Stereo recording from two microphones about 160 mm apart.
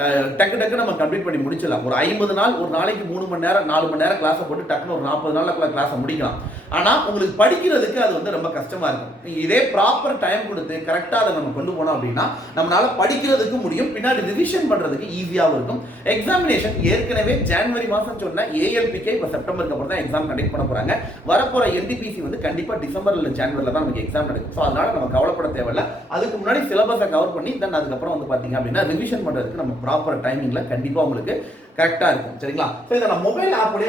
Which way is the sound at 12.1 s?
20° left (ahead or behind).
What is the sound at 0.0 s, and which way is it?
A man's voice, 10° left (ahead or behind).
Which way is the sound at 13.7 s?
10° left (ahead or behind).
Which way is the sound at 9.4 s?
10° left (ahead or behind).